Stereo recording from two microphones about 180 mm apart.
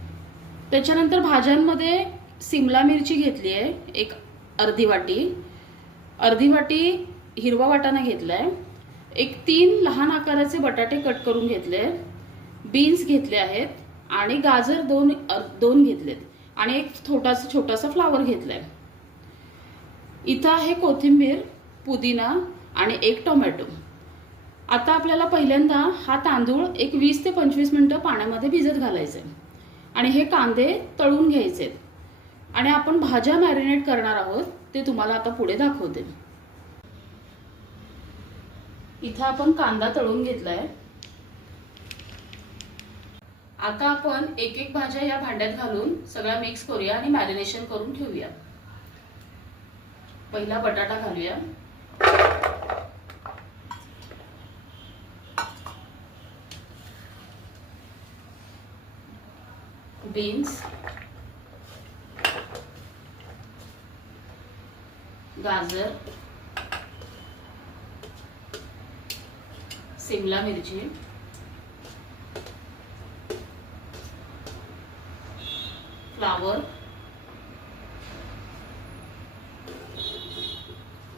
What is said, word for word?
त्याच्यानंतर भाज्यांमध्ये सिमला मिरची घेतली आहे एक अर्धी वाटी, अर्धी वाटी हिरवा वाटाणा घेतलाय, एक तीन लहान आकाराचे बटाटे कट करून घेतले, बीन्स घेतले आहेत आणि गाजर दोन दोन घेतलेत आणि एक छोटासा छोटासा फ्लावर घेतलाय. इथं आहे कोथिंबीर, पुदिना आणि एक टोमॅटो. आता आपल्याला पहिल्यांदा हा तांदूळ एक वीस ते पंचवीस मिनिटं पाण्यामध्ये भिजत घालायचे आणि हे कांदे तळून घ्यायचे आणि आपण भाज्या मॅरिनेट करणार आहोत ते तुम्हाला आता पुढे दाखवते. इथं आपण कांदा तळून घेतलाय. आता आपण एक एक भाज्या या भांड्यात घालून सगळा मिक्स करूया आणि मॅरिनेशन करून ठेवूया. पहिला बटाटा घालूया, बीन्स, गाजर, सिमला मिरची, फ्लावर,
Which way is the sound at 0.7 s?
45° right (ahead or behind).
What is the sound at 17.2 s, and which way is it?
A woman's voice, 40° right (ahead or behind).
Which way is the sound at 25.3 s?
40° right (ahead or behind).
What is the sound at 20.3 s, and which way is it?
A woman's voice, 45° right (ahead or behind).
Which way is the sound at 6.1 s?
50° right (ahead or behind).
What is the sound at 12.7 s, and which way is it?
A woman's voice, 45° right (ahead or behind).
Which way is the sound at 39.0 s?
15° right (ahead or behind).